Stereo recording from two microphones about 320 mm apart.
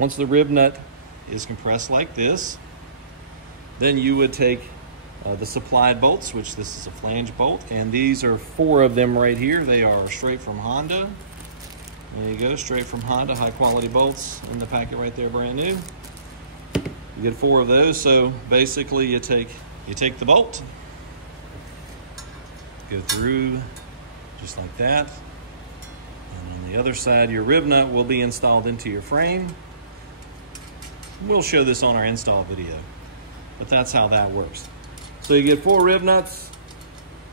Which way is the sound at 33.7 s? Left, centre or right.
Right.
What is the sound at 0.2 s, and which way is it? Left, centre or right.
Speech, right.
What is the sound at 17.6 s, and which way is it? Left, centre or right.
Speech, right.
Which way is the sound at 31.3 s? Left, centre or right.
Right.